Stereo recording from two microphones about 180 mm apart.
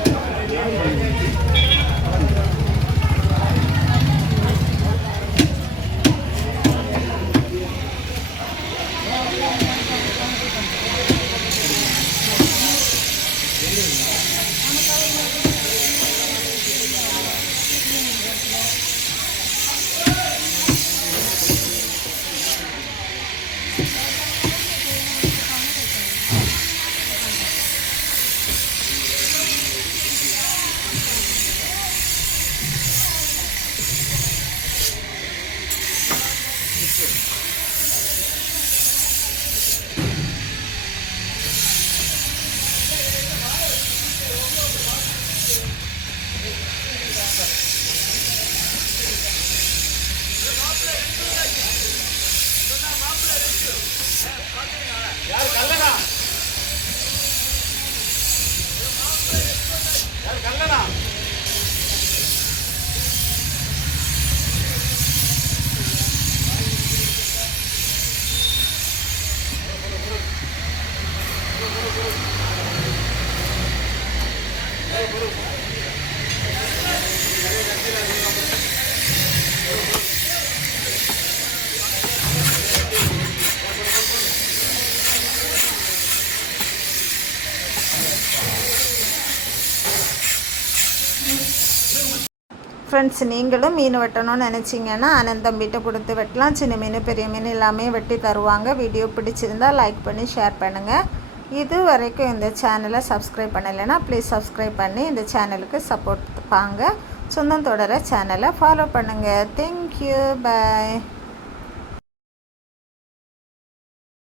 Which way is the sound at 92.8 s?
15° right (ahead or behind).